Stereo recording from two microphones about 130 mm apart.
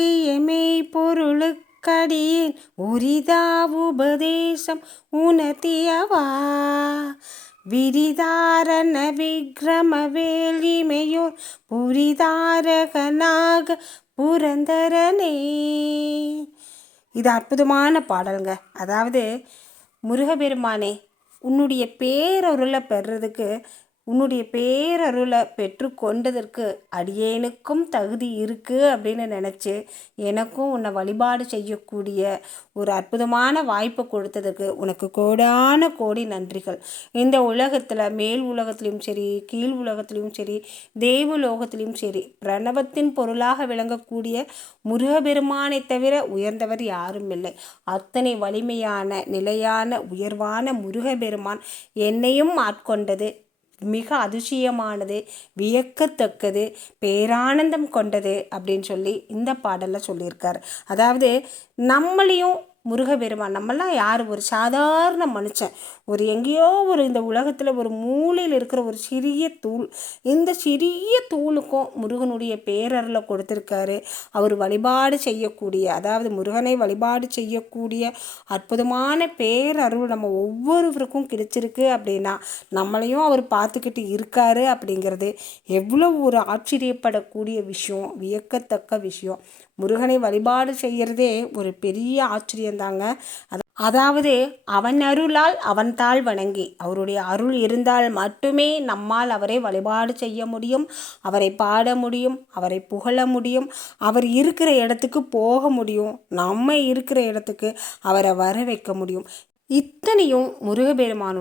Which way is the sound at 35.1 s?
50° left (ahead or behind).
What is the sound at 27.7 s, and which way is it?
Speech, centre (ahead or behind).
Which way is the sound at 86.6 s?
10° left (ahead or behind).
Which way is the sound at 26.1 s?
5° right (ahead or behind).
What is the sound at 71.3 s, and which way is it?
Speech, centre (ahead or behind).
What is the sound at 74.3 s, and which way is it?
Speech, 10° left (ahead or behind).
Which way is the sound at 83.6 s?
30° left (ahead or behind).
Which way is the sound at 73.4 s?
25° left (ahead or behind).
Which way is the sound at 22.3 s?
Centre (ahead or behind).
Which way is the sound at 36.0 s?
Centre (ahead or behind).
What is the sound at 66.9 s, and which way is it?
A woman's voice, 10° left (ahead or behind).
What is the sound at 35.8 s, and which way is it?
A woman's voice, 15° left (ahead or behind).